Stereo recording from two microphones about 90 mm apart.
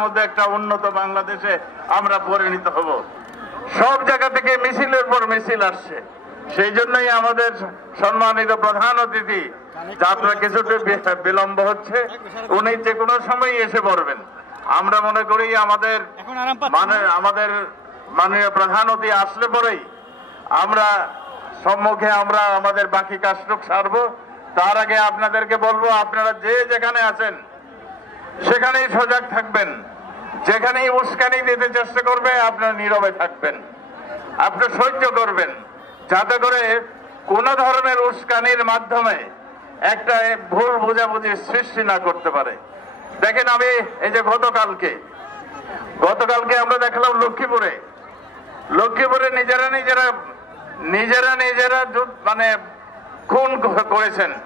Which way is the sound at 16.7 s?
30° right (ahead or behind).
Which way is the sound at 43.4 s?
15° right (ahead or behind).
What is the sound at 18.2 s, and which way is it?
A man's voice, 25° right (ahead or behind).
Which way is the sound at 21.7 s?
25° right (ahead or behind).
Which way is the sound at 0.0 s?
15° right (ahead or behind).